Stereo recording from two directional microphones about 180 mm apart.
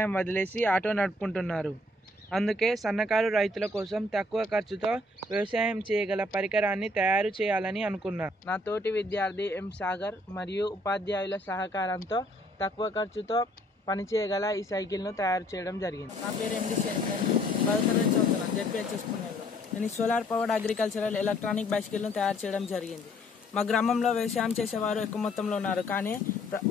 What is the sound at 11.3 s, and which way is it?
Speech, 15° left (ahead or behind).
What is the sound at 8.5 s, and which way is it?
Speech, 10° left (ahead or behind).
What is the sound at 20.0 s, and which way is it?
A man's voice, 5° left (ahead or behind).